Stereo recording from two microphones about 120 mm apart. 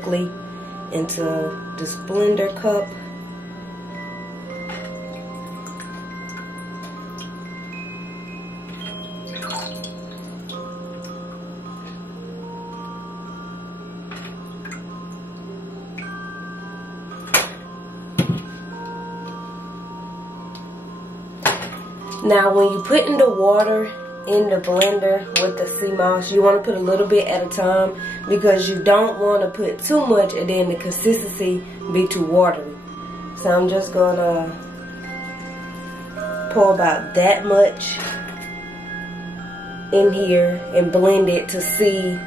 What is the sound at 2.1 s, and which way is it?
Music, 15° left (ahead or behind).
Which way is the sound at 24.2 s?
15° left (ahead or behind).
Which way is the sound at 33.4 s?
15° left (ahead or behind).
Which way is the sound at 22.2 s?
15° right (ahead or behind).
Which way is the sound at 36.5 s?
15° right (ahead or behind).